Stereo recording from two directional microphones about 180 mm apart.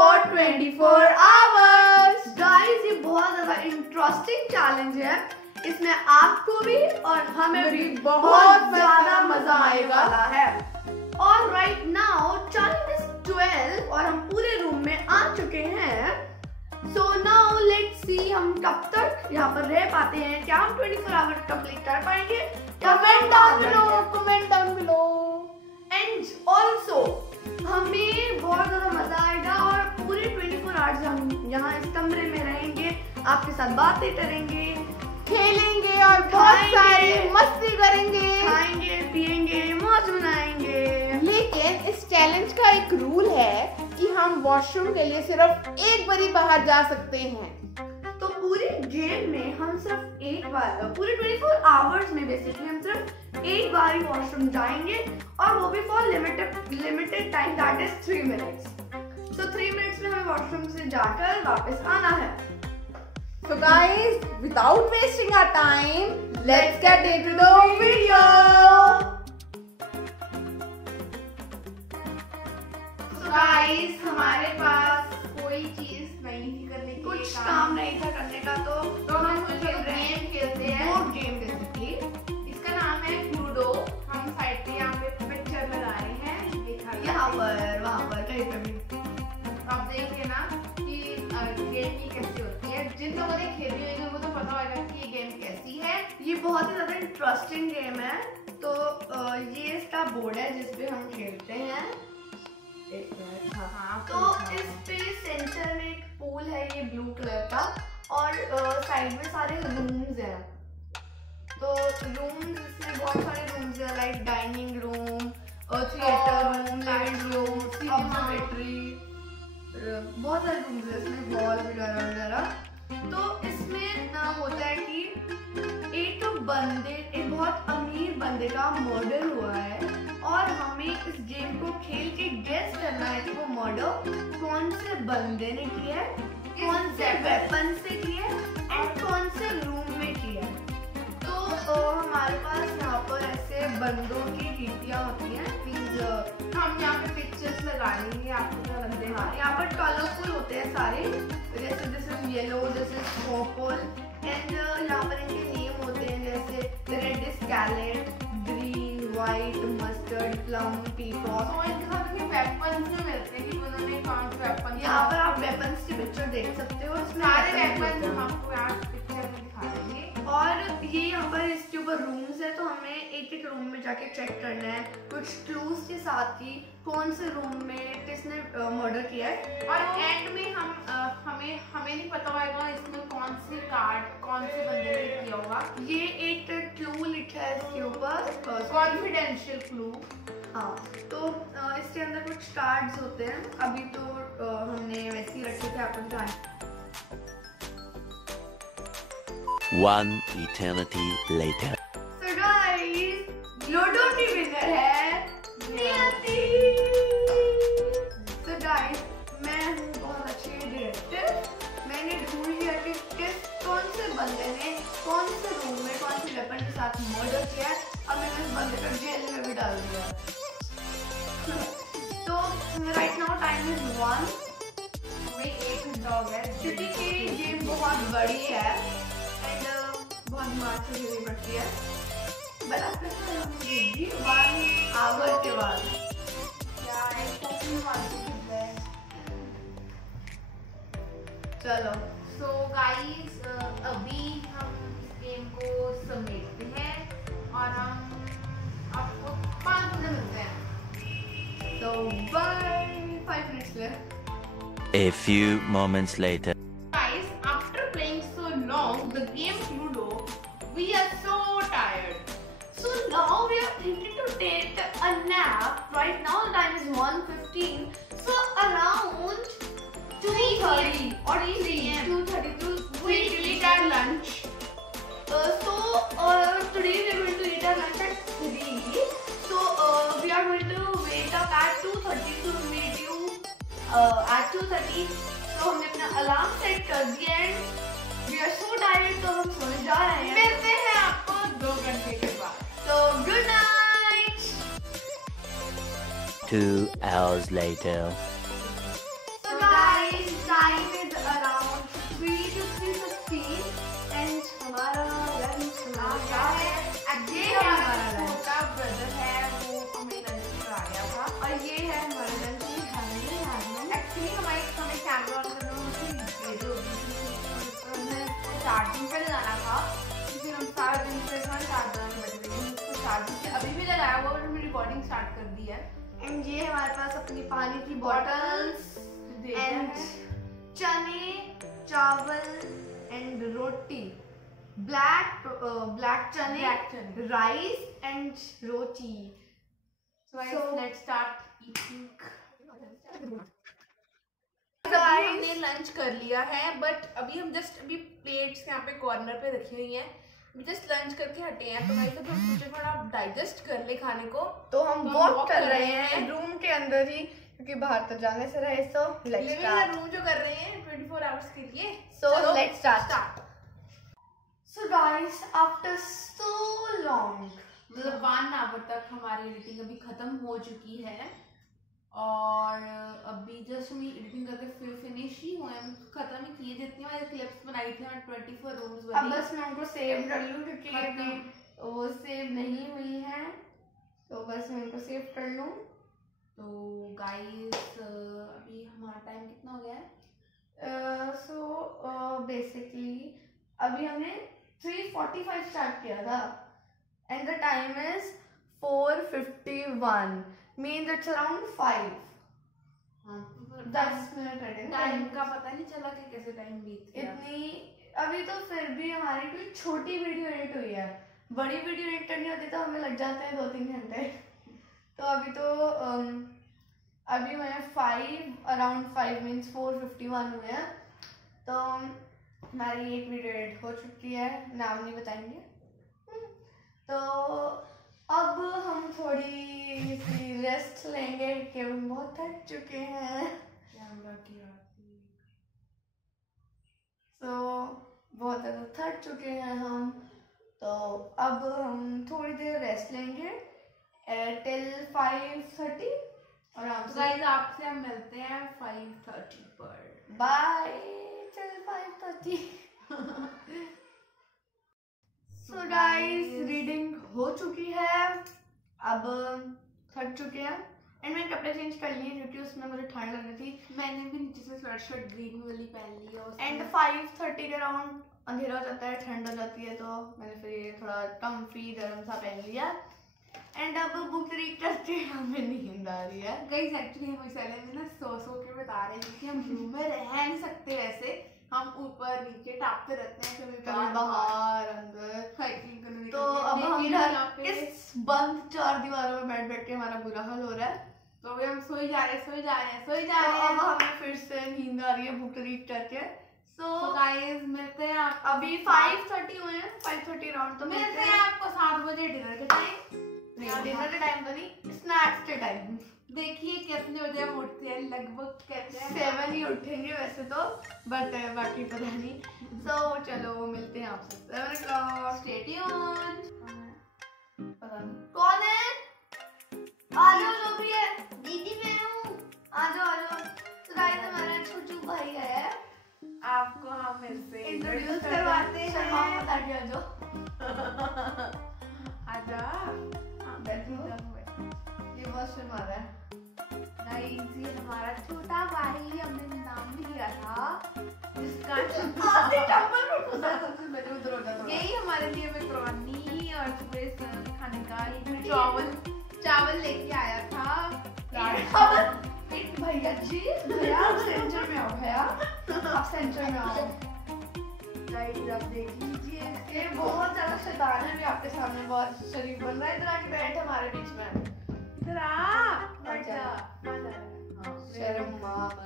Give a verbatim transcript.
Twenty four hours. Guys ये बहुत ज्यादा इंटरेस्टिंग चैलेंज है, इसमें आपको भी और हमें भी बहुत ज्यादा मजा आने वाला है। और right now time is twelve और हम पूरे रूम में आ चुके हैं। सो नाउ लेट्स सी हम कब तक यहाँ पर रह पाते हैं, क्या हम ट्वेंटी फोर आवर्स कंप्लीट कर पाएंगे? Comment down below, comment down below. And also हमें बहुत ज्यादा मजा आएगा और पूरे ट्वेंटी फोर आवर्स हम यहाँ इस कमरे में रहेंगे, आपके साथ बातें करेंगे, खेलेंगे और बहुत सारी मस्ती करेंगे, खाएंगे पिएंगे, मौज मनाएंगे। लेकिन इस चैलेंज का एक रूल है कि हम वॉशरूम के लिए सिर्फ एक बार ही बाहर जा सकते हैं। तो पूरे गेम में हम सिर्फ एक बार, पूरे ट्वेंटी फोर आवर्स में बेसिकली हम सिर्फ एक बार ही वॉशरूम जाएंगे और वो भी for limited limited time, that is three minutes. तो थ्री मिनट्स में हमें वॉशरूम से जाकर वापस आना है। So guys, without wasting our time, let's get into the video. So guys, हमारे पास कोई चीज नहीं थी करने की, कुछ काम नहीं था करने का, तो तो हम कुछ गेम खेलते हैं, बोर्ड गेम बेसिकली। इसका नाम है लूडो। हम साइड पे यहाँ पे पिक्चर लगाए हैं, दिखा यहाँ पर वहाँ पर कहीं पे भी, आप देखिए ना कि गेम की कैसी होती है। जिन लोगों ने खेली होगी वो तो पता होगा कि ये गेम कैसी है। ये बहुत ही ज्यादा इंटरेस्टिंग गेम है। तो ये इसका बोर्ड है जिसपे हम खेलते हैं। एक मिनट, हाँ, तो इस पे सेंटर में एक पूल है, ये ब्लू कलर का, और साइड में सारे रूम्स हैं। तो रूम्स, इसमें बहुत सारे रूम्स हैं, like dining room, theatre room, living room, observatory, बहुत सारे रूम्स हैं इसमें, हॉल वगैरह वगैरह। तो इसमें ना होता है कि एक बंदे, एक बहुत अमीर बंदे का मर्डर हुआ है और हमें इस गेम को खेल के गेस करना है कि वो मर्डर कौन से बंदे ने किया है, कौन से वेपन से किया है एंड कौन से रूम में किया है। तो, तो हमारे पास यहाँ पर ऐसे बंदों की गिट्टियाँ होती हैं, मीन्स हम यहाँ पे पिक्चर्स लगा लेंगे आपको बंदे। हाँ, यहाँ पर कलरफुल होते हैं सारे, जैसे this is yellow, this is purple, and यहाँ पर इनके नेम होते हैं, जैसे red स्कैलेट, green, white, mustard, plum, peacock. तो इनके साथ इनके वेपन्स भी मिलते हैं कि उन्होंने कौन से वेपन। यहाँ पर आप वेपन्स की पिक्चर देख सकते हो, सारे वेपन्स हम आपको यहाँ पिक्चर में दिखा देंगे। और ये यहाँ पर इसके ऊपर रूम्स है, तो हमें एक एक रूम में जाके चेक करना है कुछ क्लूज के साथ कि कौन से रूम में किसने मर्डर किया है। और एंड में हम आ, हमें हमें नहीं पता होगा इसमें कौन से कार्ड कौन से बंदे ने किया होगा। ये एक क्लू लिखा है इसके ऊपर, कॉन्फिडेंशियल क्लू। हाँ, तो आ, इसके अंदर कुछ कार्ड्स होते हैं, अभी तो आ, हमने वैसे ही रखे थे आपको दिखाने। One eternity later. So guys, ludo की विनर है नियति। So guys, मैं हूँ बहुत अच्छी डिटेक्टिव। मैंने ढूंढ लिया कि किस कौन से बंदे ने कौन से रूम में कौन से वेपन के साथ मर्डर किया है। अब मैंने उस बंदे को जेल में भी डाल दिया। तो right now time is one. वही एक घंटा हो गया क्योंकि ये गेम बहुत बड़ी है एंड बहुत दिमाग से खेलनी पड़ती है। बट आपके वन आवर के बाद चलो। सो गाइस, अभी हम इस गेम को समेटते हैं और हम आपको पाँच मिनट मिलते हैं। तो बाय, फाइव मिनट्स ले। A few moments later. Guys, after playing so long the game Ludo, we are so tired. So now we are thinking to take a nap. Right now the time is one fifteen. So around two thirty or three two thirty to we eat our lunch. Uh, so uh, today we are going to eat our lunch at three. So uh, we are going to wake up at two thirty to meet you uh, at two thirty. So हमने अपना alarm set कर दिया है। We are so tired, तो हम सोने जा रहे हैं। मिलते हैं आपको दो घंटे के बाद। So good night. Two hours later. So guys, time is around three to three fifteen and हमारा लंच हो गया है। ये हमारा छोटा ब्रदर है, वो हमें लंच करा गया था और ये है हमारा लंच की हमें एक्चुअली हमारे हमें कैमरा ऑन करना मुझे ये जो हमें चार्जिंग पे लगाना था, फिर हम सारा दिन से चार्जर में बैठे थे, उसको चार्जिंग से अभी भी लगाया हुआ और हमने रिकॉर्डिंग स्टार्ट कर दी है। एंड ये हमारे पास अपनी पानी की बॉटल्स एंड चने चावल एंड रोटी, ब्लैक ब्लैक चने, rice and roti. So let's start eating. हमने लंच कर लिया है, बट अभी हम जस्ट अभी प्लेट्स यहाँ पे कॉर्नर पे रखी हुई हैं, जस्ट लंच करके हटे हैं। तो भाई तो हम सोचे थोड़ा डाइजेस्ट कर ले खाने को, तो हम वॉक कर रहे हैं रूम के अंदर ही, क्योंकि बाहर तो जाने से रहे। So let's start. रूम जो कर रहे हैं चौबीस आवर्स के लिए। So let's start. So guys, after so long, मतलब वन आवर तक हमारी एडिटिंग अभी खत्म हो चुकी है और अभी जस्ट हम एडिटिंग करके फिर फिनिश ही हुए, खत्म ही किए। जितनी हमारे क्लिप्स बनाई थी मैं चौबीस रूम्स वाली, अब बस मैं उनको सेव कर लूं क्योंकि अभी वो सेव नहीं हुई है, तो बस मैं उनको सेव कर लूं। तो गाइस अभी हमारा टाइम कितना हो गया है? सो बेसिकली अभी हमने थ्री फोर्टी फाइव स्टार्ट किया था and the time is four fifty one, means it's around five. दस मिनट रहे टाइम का पता नहीं चला कि कैसे टाइम बीत गया इतनी। अभी तो फिर भी हमारी कोई छोटी वीडियो एडिट हुई है, बड़ी वीडियो एडिट करनी होती तो हमें लग जाते हैं दो तीन घंटे। तो अभी तो um, अभी मैंने five around five means four fifty one हुए हैं, तो हमारी एक वीडियो एडिट हो चुकी है, नाम नहीं बताएंगे। तो अब हम थोड़ी सी रेस्ट लेंगे क्योंकि हम बहुत थक चुके हैं। कैमरा की आती तो बहुत ज़्यादा थक चुके हैं हम, तो अब हम थोड़ी देर रेस्ट लेंगे टिल फाइव थर्टी आराम से। गाइस आपसे हम मिलते हैं फाइव थर्टी पर। Bye till five thirty. So guys, reading हो चुकी है, अब थक चुके हैं एंड मैंने कपड़े चेंज कर लिए क्योंकि उसमें मुझे ठंड लग रही थी। मैंने भी नीचे से स्वेट शर्ट ग्रीन वाली पहन ली है एंड फाइव थर्टी के अराउंड अंधेरा हो जाता है, ठंड हो जाती है, तो मैंने फिर ये थोड़ा कम्फी गर्म सा पहन लिया एंड अब बुक रीड करते हमें नींद आ रही है। गाइस एक्चुअली हम इस वाले में ना सो सो के बता रहे हैं कि हम रूम में रह नहीं सकते, वैसे हम ऊपर नीचे टापते रहते हैं, कभी बाहर अंदर साइकिलिंग करने। तो अब हम घर इस बंद चार दीवारों में बैठ बैठ के हमारा बुरा हाल हो रहा है, तो अभी हम सोई जा रहे हैं सोई जा रहे हैं सोई जा रहे हैं। अब हमें फिर से नींद आ रही है बुक रीड करके। सो गाइस मिलते हैं आप, अभी फाइव थर्टी हुए हैं, फाइव थर्टी अराउंड, तो मिलते हैं आपको सात बजे डिनर के टाइम। नहीं डिनर के टाइम तो नहीं, स्नैक्स के टाइम। देखिए कितने बजे हम उठते हैं, लगभग कहते हैं सेवन ही उठेंगे वैसे तो, बट बाकी पता नहीं। सो so, चलो मिलते हैं आपसे सेवन o'clock। Stay tuned. पता नहीं कौन है, आ जाओ जो भी है। दीदी मैं हूँ, आ जाओ आ जाओ। तो गाइस हमारा छोटू भाई है, आपको हम इससे इंट्रोड्यूस करवाते हैं। मामा बता के आ जाओ। आजा बैठो, ये बहुत शर्मा रहा है। गाइस ये हमारा छोटा भाई, हमने नाम लिया था जिसका यही हमारे लिए मैक्रोनी और सुबह खाने का चावल चावल लेके आया था। एक भैया जी भैया आप सेंटर में आओ, भैया आप सेंटर में आओ। गाइस आप देख लीजिए, ये बहुत ज्यादा शैतान है, आपके सामने बहुत शरीफ बन रहा है। इधर आके बैठ हमारे बीच में, इधर आ।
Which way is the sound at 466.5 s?
5° left (ahead or behind).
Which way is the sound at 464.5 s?
20° left (ahead or behind).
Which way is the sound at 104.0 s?
Centre (ahead or behind).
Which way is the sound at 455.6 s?
5° left (ahead or behind).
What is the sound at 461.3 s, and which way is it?
A woman's voice, 5° left (ahead or behind).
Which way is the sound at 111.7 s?
Centre (ahead or behind).